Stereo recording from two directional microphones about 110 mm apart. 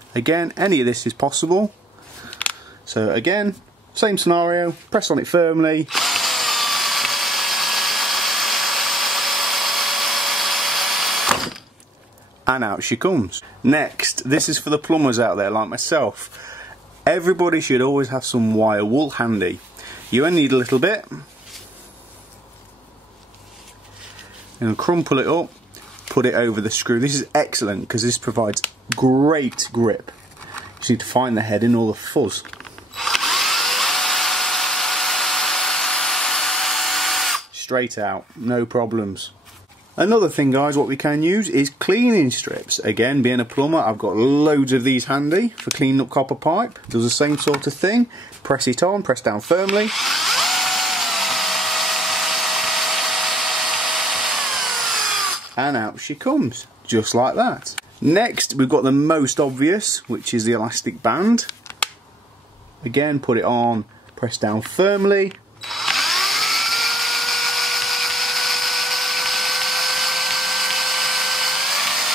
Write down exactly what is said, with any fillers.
Again, any of this is possible. So again, same scenario, press on it firmly. And out she comes. Next, this is for the plumbers out there like myself. Everybody should always have some wire wool handy. You only need a little bit. And crumple it up, put it over the screw. This is excellent because this provides great grip. You just need to find the head in all the fuzz. Straight out, no problems. Another thing, guys, what we can use is cleaning strips. Again, being a plumber, I've got loads of these handy for cleaning up copper pipe. Does the same sort of thing. Press it on, press down firmly. And out she comes, just like that. Next, we've got the most obvious, which is the elastic band. Again, put it on, press down firmly.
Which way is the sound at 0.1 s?
35° right (ahead or behind).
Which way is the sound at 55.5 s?
35° right (ahead or behind).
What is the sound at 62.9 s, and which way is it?
Speech, 40° right (ahead or behind).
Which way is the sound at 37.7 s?
40° right (ahead or behind).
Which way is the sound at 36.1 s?
Centre (ahead or behind).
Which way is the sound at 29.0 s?
45° right (ahead or behind).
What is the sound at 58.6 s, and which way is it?
Speech, 25° right (ahead or behind).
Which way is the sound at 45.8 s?
30° right (ahead or behind).